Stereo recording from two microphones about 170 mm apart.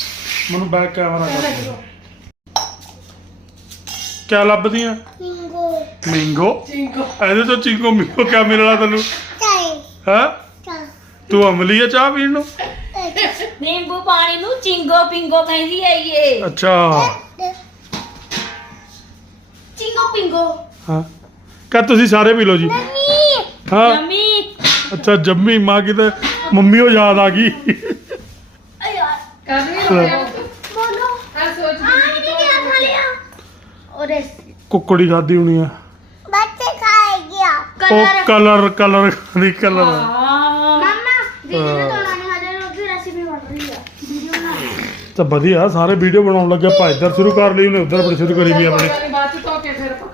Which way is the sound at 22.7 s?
5° left (ahead or behind).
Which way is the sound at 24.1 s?
70° left (ahead or behind).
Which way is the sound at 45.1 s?
15° left (ahead or behind).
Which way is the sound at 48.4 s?
35° left (ahead or behind).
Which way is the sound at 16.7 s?
10° left (ahead or behind).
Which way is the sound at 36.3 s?
10° left (ahead or behind).